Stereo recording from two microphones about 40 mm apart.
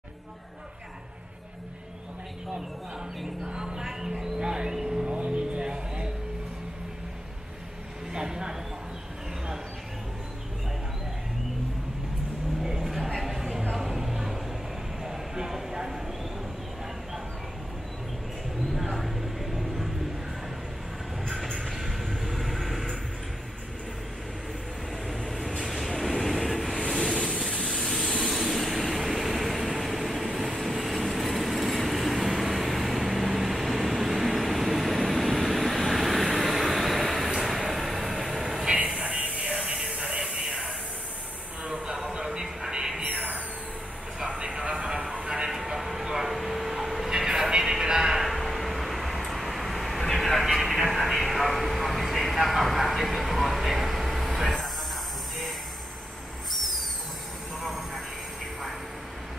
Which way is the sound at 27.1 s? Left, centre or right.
Left.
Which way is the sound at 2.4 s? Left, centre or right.
Centre.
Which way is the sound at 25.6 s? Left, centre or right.
Centre.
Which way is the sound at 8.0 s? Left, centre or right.
Centre.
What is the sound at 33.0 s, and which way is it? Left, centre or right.
Vehicle, centre.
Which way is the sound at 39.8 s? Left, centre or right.
Centre.